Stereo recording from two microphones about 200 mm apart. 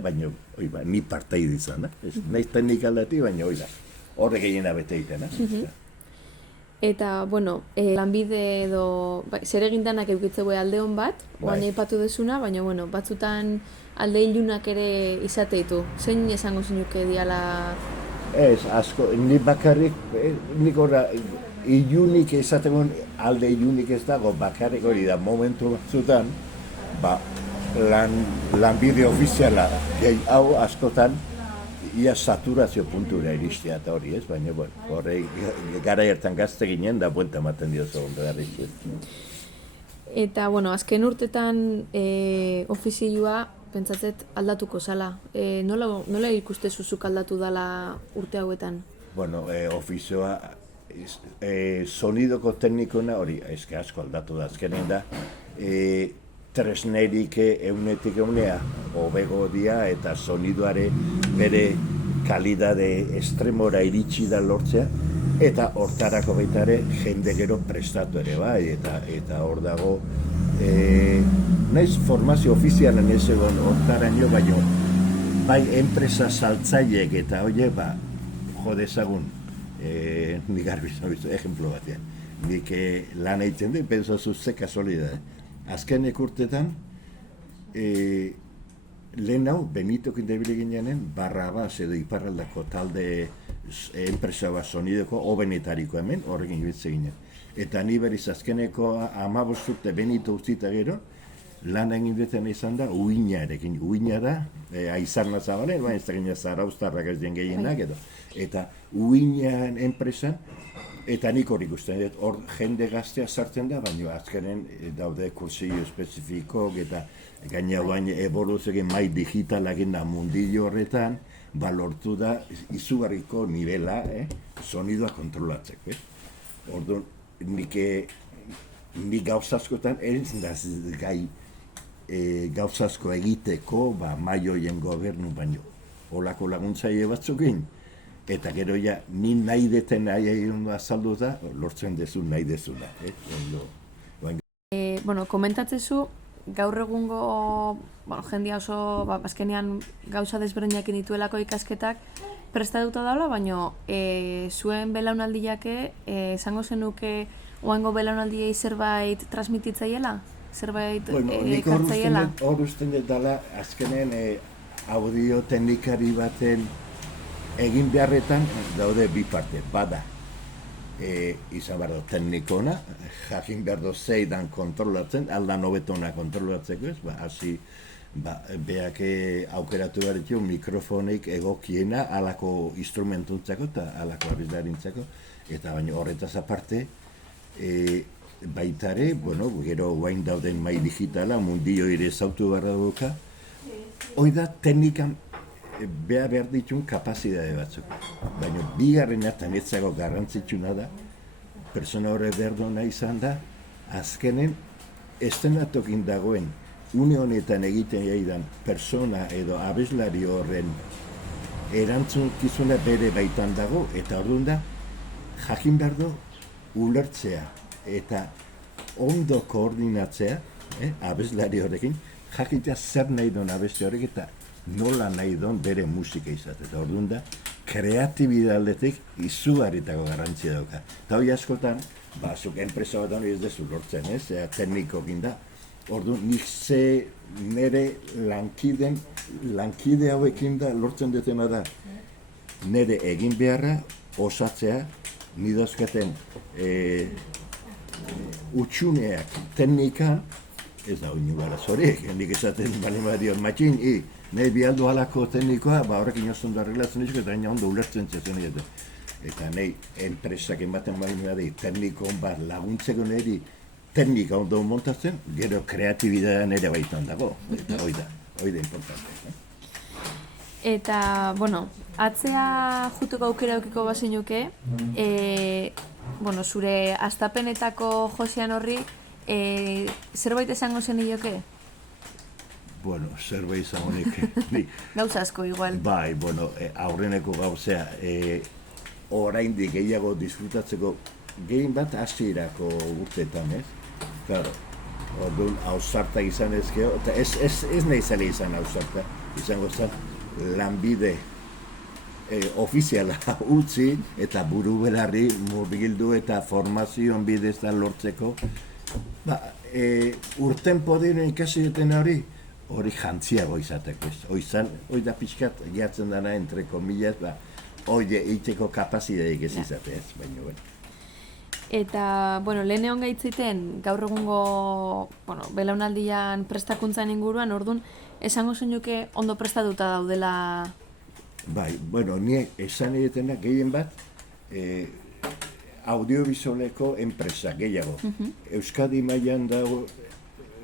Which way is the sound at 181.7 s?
55° left (ahead or behind).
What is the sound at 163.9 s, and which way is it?
Speech, 55° left (ahead or behind).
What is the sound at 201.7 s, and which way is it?
Speech, 55° left (ahead or behind).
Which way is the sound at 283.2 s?
55° left (ahead or behind).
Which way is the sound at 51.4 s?
55° left (ahead or behind).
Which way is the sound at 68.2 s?
65° left (ahead or behind).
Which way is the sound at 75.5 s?
60° left (ahead or behind).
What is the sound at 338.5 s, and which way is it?
Speech, 55° left (ahead or behind).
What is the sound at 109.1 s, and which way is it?
Speech, 55° left (ahead or behind).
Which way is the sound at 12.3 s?
20° right (ahead or behind).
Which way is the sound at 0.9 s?
60° left (ahead or behind).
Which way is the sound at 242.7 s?
55° left (ahead or behind).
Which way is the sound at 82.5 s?
55° left (ahead or behind).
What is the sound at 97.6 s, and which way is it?
Speech, 55° left (ahead or behind).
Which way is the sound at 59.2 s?
60° left (ahead or behind).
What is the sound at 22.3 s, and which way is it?
Speech, 60° left (ahead or behind).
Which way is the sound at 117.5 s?
50° left (ahead or behind).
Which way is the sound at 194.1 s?
60° left (ahead or behind).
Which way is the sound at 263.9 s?
55° left (ahead or behind).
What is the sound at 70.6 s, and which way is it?
Speech, 60° left (ahead or behind).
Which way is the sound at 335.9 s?
60° left (ahead or behind).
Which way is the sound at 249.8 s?
50° left (ahead or behind).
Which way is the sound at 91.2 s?
50° left (ahead or behind).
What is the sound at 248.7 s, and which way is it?
Speech, 50° left (ahead or behind).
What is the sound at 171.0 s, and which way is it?
Speech, 55° left (ahead or behind).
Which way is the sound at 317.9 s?
60° left (ahead or behind).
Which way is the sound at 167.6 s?
55° left (ahead or behind).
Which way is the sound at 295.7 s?
50° left (ahead or behind).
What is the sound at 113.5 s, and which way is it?
Speech, 55° left (ahead or behind).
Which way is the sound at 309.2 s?
60° left (ahead or behind).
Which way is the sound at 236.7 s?
60° left (ahead or behind).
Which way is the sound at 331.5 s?
55° left (ahead or behind).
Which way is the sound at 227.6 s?
60° left (ahead or behind).